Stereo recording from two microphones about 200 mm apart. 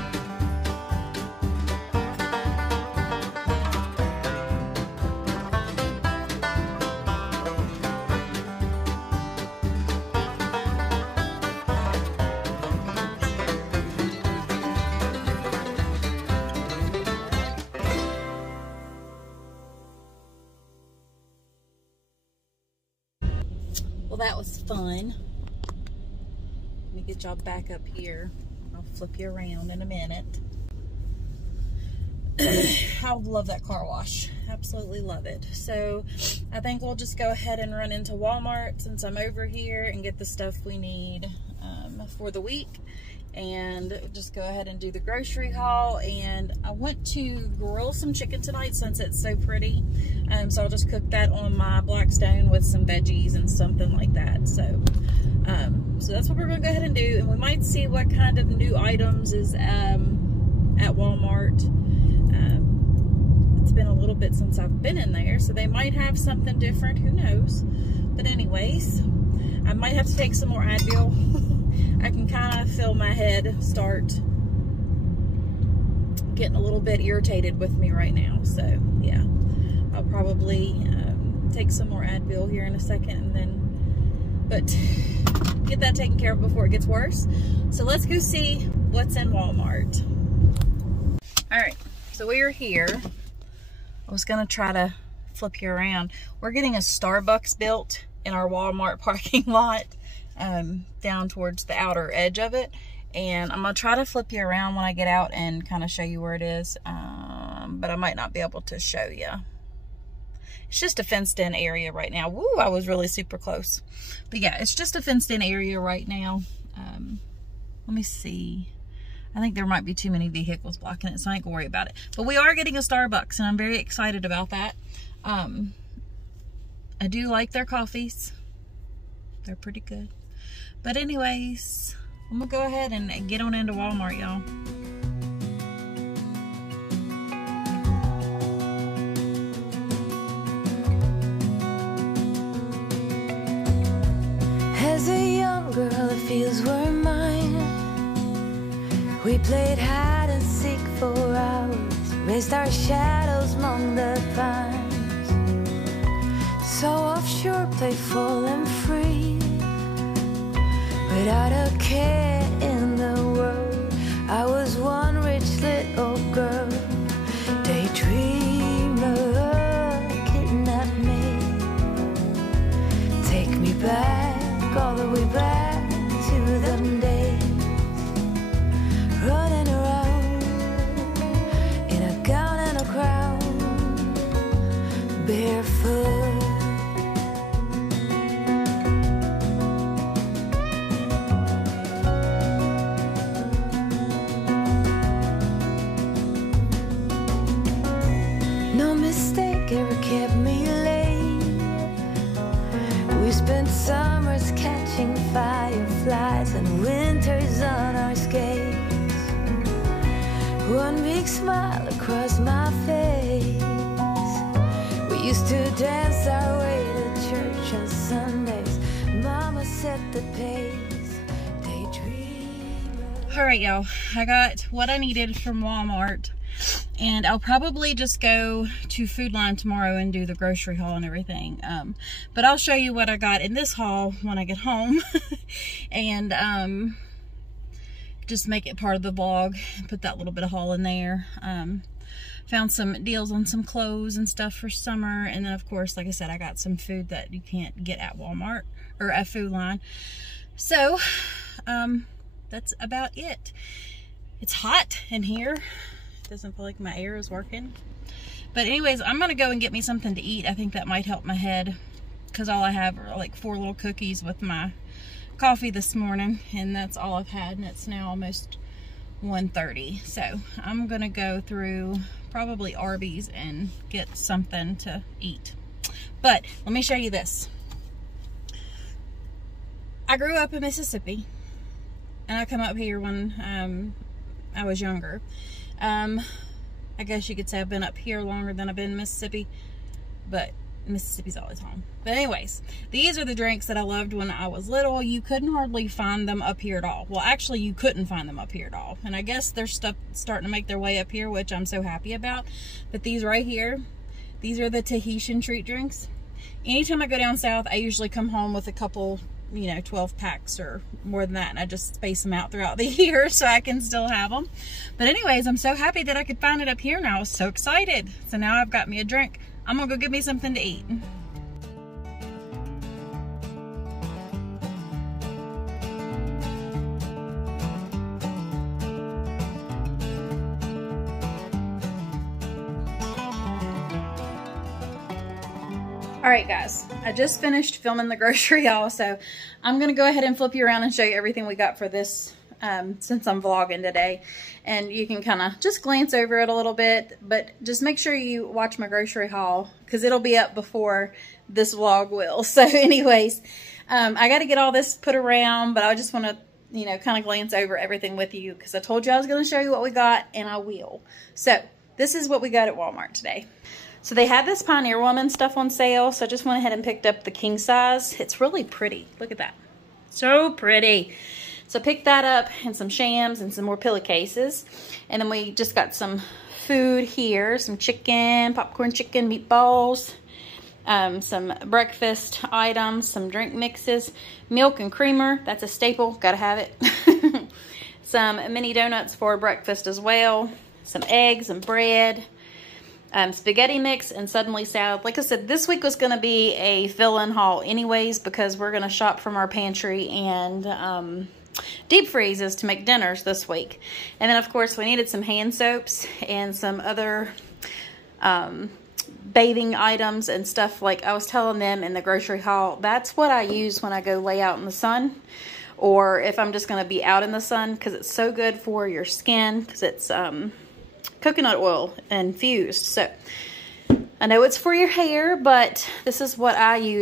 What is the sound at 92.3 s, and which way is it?
Speech, 5° left (ahead or behind).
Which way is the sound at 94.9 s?
Centre (ahead or behind).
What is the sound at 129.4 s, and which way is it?
Speech, centre (ahead or behind).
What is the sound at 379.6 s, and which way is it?
A woman's voice, 10° left (ahead or behind).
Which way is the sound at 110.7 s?
5° left (ahead or behind).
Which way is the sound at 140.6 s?
Centre (ahead or behind).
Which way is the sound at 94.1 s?
10° left (ahead or behind).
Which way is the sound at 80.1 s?
10° left (ahead or behind).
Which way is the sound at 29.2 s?
10° left (ahead or behind).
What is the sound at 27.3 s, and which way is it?
Speech, 15° left (ahead or behind).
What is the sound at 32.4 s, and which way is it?
Speech, 10° left (ahead or behind).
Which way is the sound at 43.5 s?
5° left (ahead or behind).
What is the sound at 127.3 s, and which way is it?
Speech, centre (ahead or behind).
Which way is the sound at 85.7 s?
10° left (ahead or behind).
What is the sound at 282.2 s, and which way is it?
Speech, centre (ahead or behind).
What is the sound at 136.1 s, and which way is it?
Music, centre (ahead or behind).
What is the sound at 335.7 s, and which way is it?
Music, centre (ahead or behind).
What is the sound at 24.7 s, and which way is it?
A woman's voice, 20° left (ahead or behind).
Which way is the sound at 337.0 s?
10° left (ahead or behind).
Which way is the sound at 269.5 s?
Centre (ahead or behind).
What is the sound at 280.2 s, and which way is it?
Speech, centre (ahead or behind).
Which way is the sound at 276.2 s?
Centre (ahead or behind).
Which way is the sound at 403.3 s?
15° left (ahead or behind).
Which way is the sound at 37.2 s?
15° left (ahead or behind).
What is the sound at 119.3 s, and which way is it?
Speech, centre (ahead or behind).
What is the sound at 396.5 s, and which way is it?
A woman's voice, 15° left (ahead or behind).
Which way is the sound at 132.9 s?
Centre (ahead or behind).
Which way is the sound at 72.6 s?
10° left (ahead or behind).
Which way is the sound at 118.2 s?
5° right (ahead or behind).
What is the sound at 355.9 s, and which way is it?
Speech, 10° left (ahead or behind).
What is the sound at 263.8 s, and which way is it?
Speech, 5° left (ahead or behind).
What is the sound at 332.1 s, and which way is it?
Music, centre (ahead or behind).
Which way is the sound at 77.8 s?
5° left (ahead or behind).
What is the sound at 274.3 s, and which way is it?
Speech, 10° left (ahead or behind).